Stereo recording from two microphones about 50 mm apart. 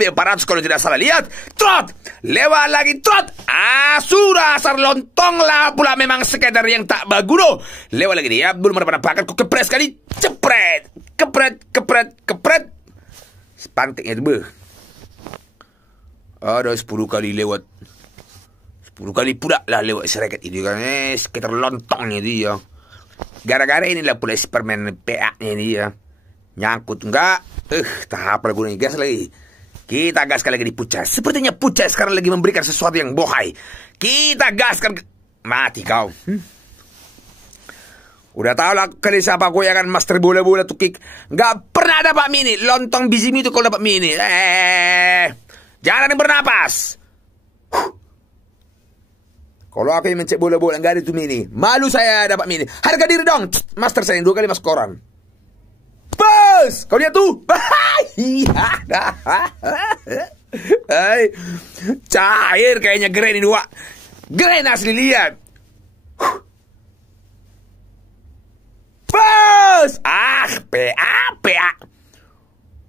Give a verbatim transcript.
preparados kalau tidak salah. Lihat, trot, lewat lagi, trot. Ah, sudah asar lontong lah pula, memang sekedar yang tak bagulo. Lewat lagi dia, belum ada penampakan, kok kepres sekali, cepret, kepret, kepret, kepret. Pantiknya itu, beuh. Ada sepuluh kali lewat. Sepuluh kali pula lah lewat sereket itu kan. Eh, sekitar lontongnya dia. Gara-gara inilah pula Superman P A-nya dia. Nyangkut enggak. Eh, tahap lah gunanya gas lagi. Kita gaskan lagi di Pucas. Sepertinya Pucas sekarang lagi memberikan sesuatu yang bohai. Kita gaskan. Mati kau. Hmm. Udah tau lah kali siapa goyangan master bola-bola tuh kick. Nggak pernah dapat mini. Lontong biji itu kalau dapat mini. Eh, jangan bernapas. Huh. Kalau aku yang mencet bola-bola nggak ada tuh mini. Malu saya dapat mini. Harga diri dong. Master saya dua kali masuk koran. Bos, kau lihat tuh. Hai, cair kayaknya Grand ini dua. Grand asli, lihat. Bos, ah, P A, P A.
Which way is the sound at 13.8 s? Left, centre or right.
Left.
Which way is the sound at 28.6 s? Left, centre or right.
Left.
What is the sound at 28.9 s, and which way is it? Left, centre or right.
A man's voice, left.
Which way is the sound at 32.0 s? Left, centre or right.
Left.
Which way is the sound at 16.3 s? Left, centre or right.
Left.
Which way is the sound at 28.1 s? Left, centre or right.
Left.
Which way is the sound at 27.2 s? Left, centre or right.
Left.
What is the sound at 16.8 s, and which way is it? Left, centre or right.
Speech, left.